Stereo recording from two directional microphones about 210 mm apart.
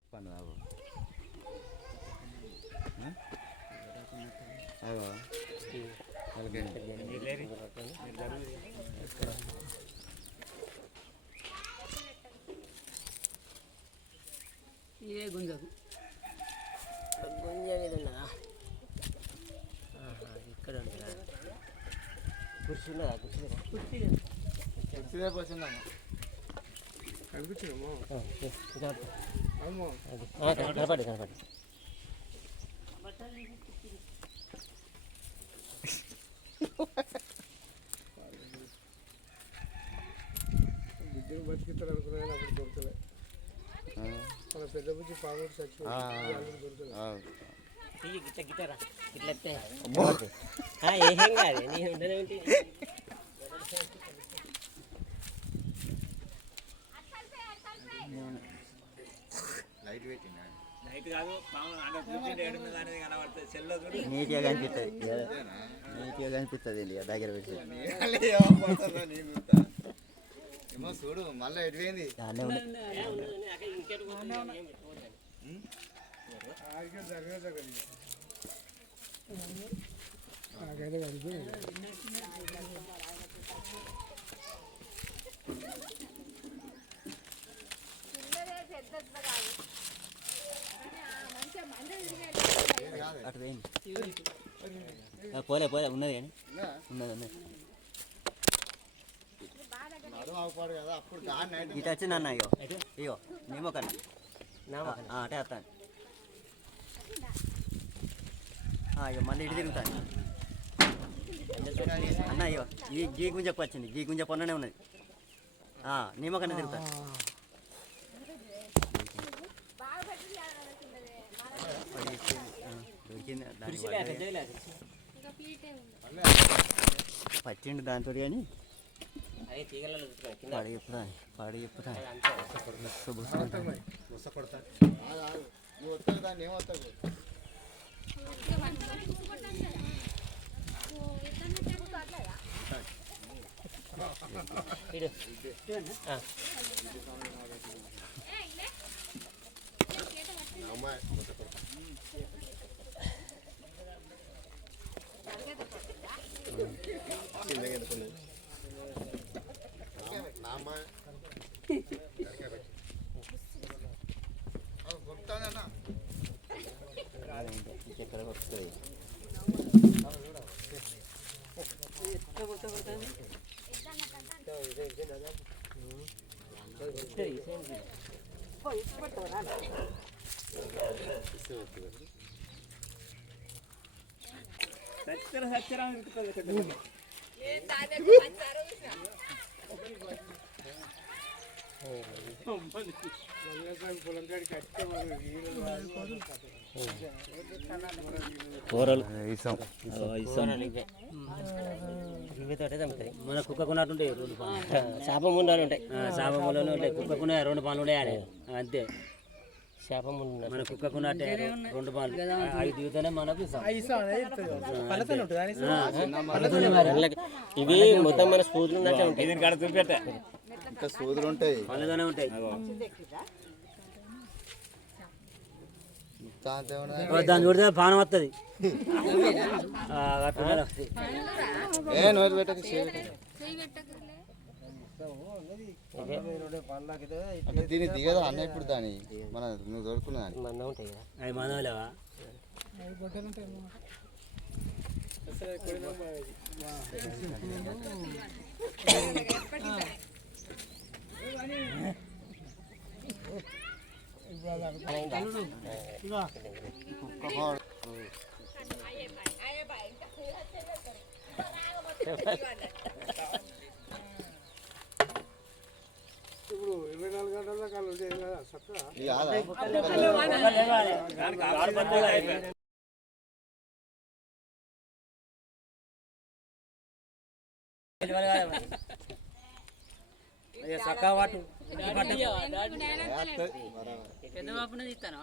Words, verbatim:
Paano ako? Ha? Ayo. Algen. Nileri. Nidaru. Ini gunjang. Gunjang itu na. Ah, ఇక్కడ ఉందా? కుర్చీనా? కుర్చీనా? కుర్చీనా. కుర్చీనా పోసన్నా. అది కుర్చీమో. ఆ, ఇది. అమ్మో. ఆ, కనపడి కనపడి. బట్టలు కుర్చీ. బిడ్డను బతికిస్తారు అనుకున్నాను అప్పుడు దొరకలే. ఆ మన పెద్ద బుజ్జి పావుడు సచ్చు. ఆ దొరకలే. ఆ ఈ గిట్ట గిట్టరా. గిట్లతే. అమ్మో. ఆ ఏం కాదు. నీ ఉండనే ఉంటి. లైట్ పెట్టినా. లైట్ కాదు పాము ఆడ కూర్చుంటే ఏడు మీద అనేది కనబడుతుంది. సెల్లో చూడు నీట్గా కనిపిస్తుంది. నీట్గా కనిపిస్తుంది ఇక దగ్గర పెట్టి ఏమో చూడు మళ్ళీ ఎటుపోయింది. అటు పోయింది. పోలే పోలే ఉన్నది కానీ ఉన్నది ఉన్నది ఇటు వచ్చింది అన్న. ఇగో ఇగో నేమో కన్నా అటే వస్తాను. ఇగో మళ్ళీ ఇటు తిరుగుతాను అన్న. ఇగో ఈ గీ గుంజకు వచ్చింది. గీ గుంజ పొన్ననే ఉన్నది. నేమో కన్నా తిరుగుతాను. పచ్చిండు దాంతో కానీ పాడి చెప్తా పాడి చెప్తా ఎక్కడ వస్తుంది సచ్చర సచ్చర మన కుక్క కొన్నట్టుంటాయి రెండు పాలు. చేప ముండాలు ఉంటాయి. చేప ముండలు ఉంటాయి. కుక్క కొన్న రెండు పాలు ఉంటాయి. అంతే చేప ముందు మన కుక్క కొన్నట్టే రెండు పాలు. అవి దిగుతానే మనకు ఇవి మొత్తం మన సూదులు ఉన్నట్టే ఉంటాయి. దీని కాడ చూపెట్ట ఇంకా సూదులు ఉంటాయి. పళ్ళతోనే ఉంటాయి. దాన్ని చూడితే పానం వస్తుంది. దీన్ని దిగదా అన్న ఇప్పుడు దాని మన నువ్వు దొరుకున్నా అవి మనలేవా ఇప్పుడు ఇరవై నాలుగు గంటల కాలం చక్కగా సక్క వాటు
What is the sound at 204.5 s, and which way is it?
Speech, 40° left (ahead or behind).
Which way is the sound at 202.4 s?
40° left (ahead or behind).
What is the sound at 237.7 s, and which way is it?
Speech, 30° right (ahead or behind).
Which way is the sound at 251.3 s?
45° left (ahead or behind).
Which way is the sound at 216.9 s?
25° left (ahead or behind).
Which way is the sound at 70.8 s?
45° right (ahead or behind).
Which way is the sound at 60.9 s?
50° right (ahead or behind).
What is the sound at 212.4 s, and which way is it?
A man's voice, 10° right (ahead or behind).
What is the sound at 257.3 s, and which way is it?
Speech, 20° right (ahead or behind).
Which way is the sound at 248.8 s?
5° right (ahead or behind).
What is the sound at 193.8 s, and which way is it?
Speech, 45° left (ahead or behind).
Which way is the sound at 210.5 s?
10° right (ahead or behind).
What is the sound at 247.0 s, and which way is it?
Speech, 50° left (ahead or behind).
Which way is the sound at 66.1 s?
20° left (ahead or behind).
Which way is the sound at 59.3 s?
50° right (ahead or behind).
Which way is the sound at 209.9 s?
40° left (ahead or behind).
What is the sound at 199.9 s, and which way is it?
Speech, 35° left (ahead or behind).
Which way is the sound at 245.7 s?
40° left (ahead or behind).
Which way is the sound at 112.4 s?
10° left (ahead or behind).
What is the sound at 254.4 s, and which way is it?
Speech, 30° right (ahead or behind).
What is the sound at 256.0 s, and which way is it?
Speech, 30° right (ahead or behind).